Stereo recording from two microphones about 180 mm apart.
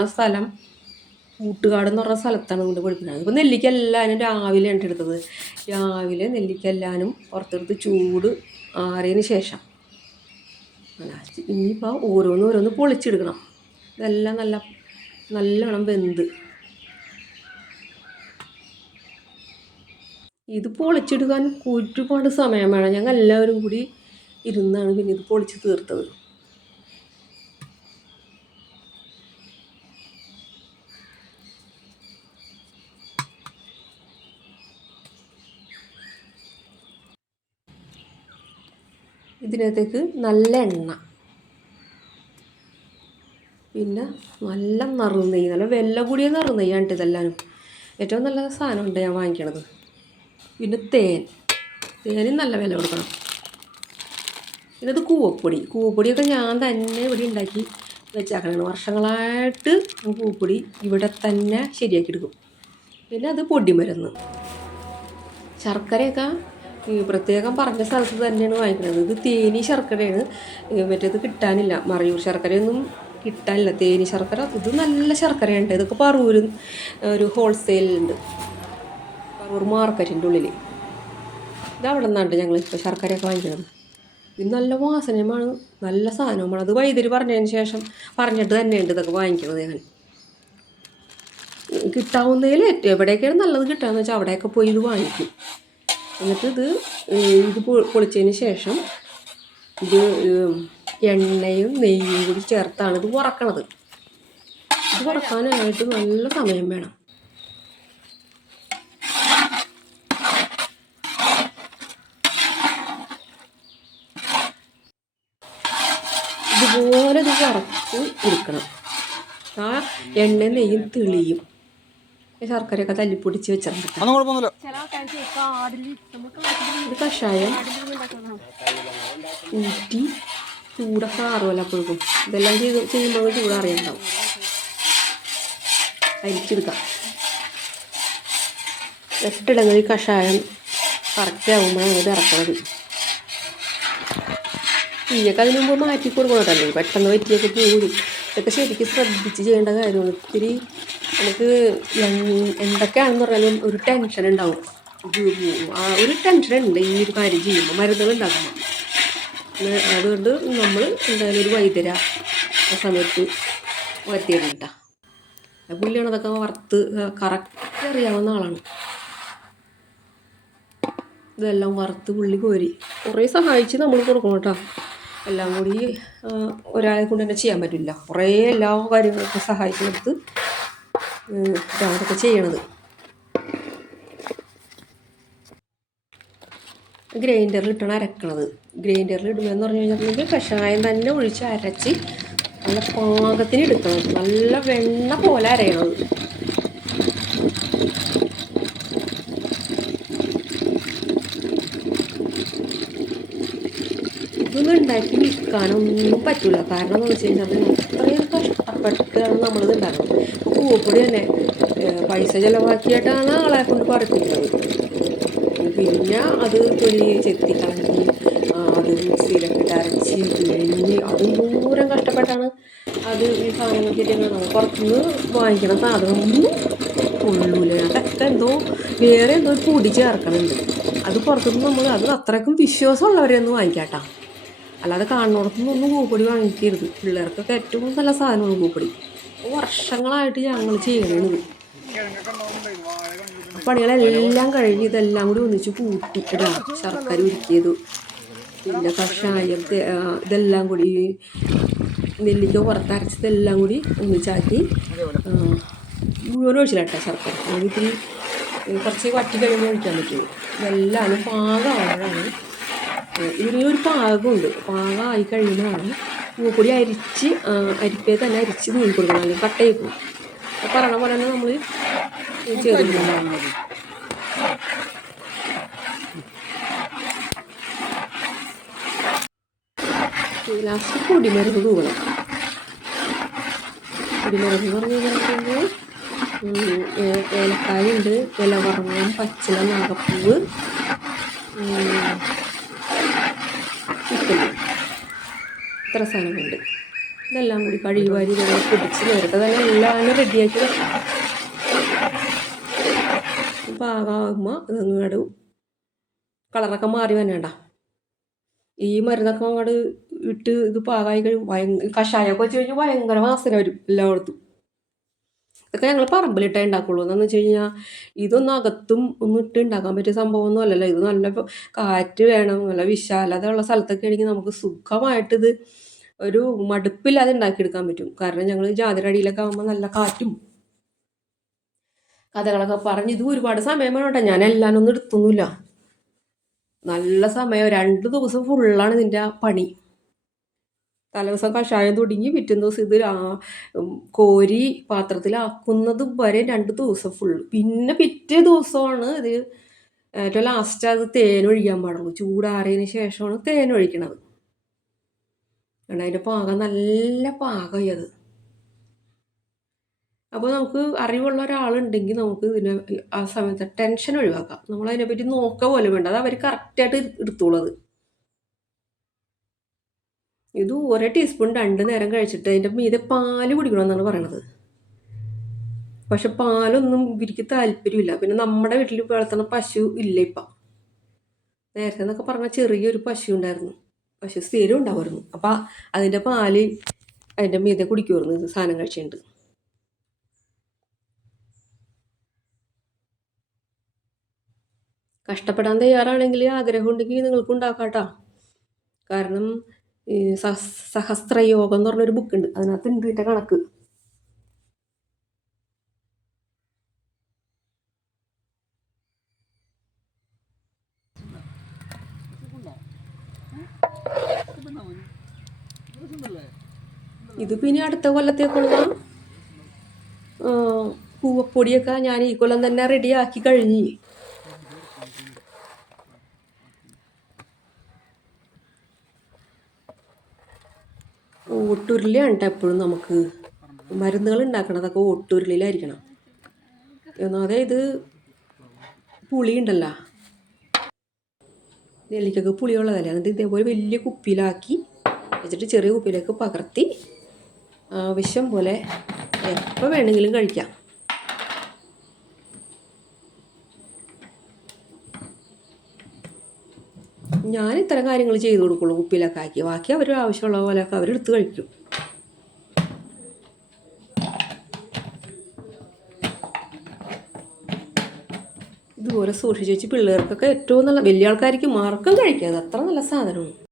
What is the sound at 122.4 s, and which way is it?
Speech, 5° left (ahead or behind).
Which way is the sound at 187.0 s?
5° left (ahead or behind).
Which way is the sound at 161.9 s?
90° right.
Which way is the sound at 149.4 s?
Centre (ahead or behind).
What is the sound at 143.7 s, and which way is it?
Vehicle, 65° right (ahead or behind).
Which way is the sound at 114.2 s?
15° right (ahead or behind).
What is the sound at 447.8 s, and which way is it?
Speech, centre (ahead or behind).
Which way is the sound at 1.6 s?
5° right (ahead or behind).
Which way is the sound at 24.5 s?
Centre (ahead or behind).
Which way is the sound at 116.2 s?
Centre (ahead or behind).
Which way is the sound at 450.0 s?
Centre (ahead or behind).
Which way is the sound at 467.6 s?
55° right (ahead or behind).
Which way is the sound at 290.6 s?
5° right (ahead or behind).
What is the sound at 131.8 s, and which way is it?
Dishes, 40° right (ahead or behind).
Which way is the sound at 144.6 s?
60° right (ahead or behind).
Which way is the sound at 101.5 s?
Centre (ahead or behind).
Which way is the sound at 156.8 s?
85° right.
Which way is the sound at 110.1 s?
15° right (ahead or behind).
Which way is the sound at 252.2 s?
10° left (ahead or behind).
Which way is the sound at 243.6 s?
10° left (ahead or behind).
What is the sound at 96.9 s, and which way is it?
Dishes, 10° right (ahead or behind).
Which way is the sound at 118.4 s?
5° left (ahead or behind).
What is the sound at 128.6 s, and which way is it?
Speech, 35° left (ahead or behind).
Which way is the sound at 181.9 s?
20° right (ahead or behind).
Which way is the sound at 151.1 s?
80° right.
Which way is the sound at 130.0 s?
30° left (ahead or behind).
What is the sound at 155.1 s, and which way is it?
Speech, 85° right.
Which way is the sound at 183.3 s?
Centre (ahead or behind).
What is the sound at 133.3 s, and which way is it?
Speech, 55° right (ahead or behind).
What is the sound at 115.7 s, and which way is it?
Rub, 10° right (ahead or behind).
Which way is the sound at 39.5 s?
5° right (ahead or behind).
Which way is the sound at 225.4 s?
10° left (ahead or behind).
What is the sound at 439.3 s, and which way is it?
Speech, 5° right (ahead or behind).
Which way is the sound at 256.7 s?
5° left (ahead or behind).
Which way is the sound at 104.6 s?
10° right (ahead or behind).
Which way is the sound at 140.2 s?
40° right (ahead or behind).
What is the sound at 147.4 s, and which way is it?
Speech, 80° right.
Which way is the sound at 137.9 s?
40° right (ahead or behind).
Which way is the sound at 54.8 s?
5° left (ahead or behind).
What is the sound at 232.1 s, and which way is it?
A woman's voice, 15° left (ahead or behind).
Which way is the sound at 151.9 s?
80° right.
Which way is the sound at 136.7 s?
40° right (ahead or behind).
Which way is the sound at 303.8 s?
5° left (ahead or behind).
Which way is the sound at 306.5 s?
5° left (ahead or behind).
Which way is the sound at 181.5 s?
10° right (ahead or behind).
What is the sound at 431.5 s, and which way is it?
Speech, centre (ahead or behind).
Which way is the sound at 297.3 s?
5° left (ahead or behind).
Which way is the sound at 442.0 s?
Centre (ahead or behind).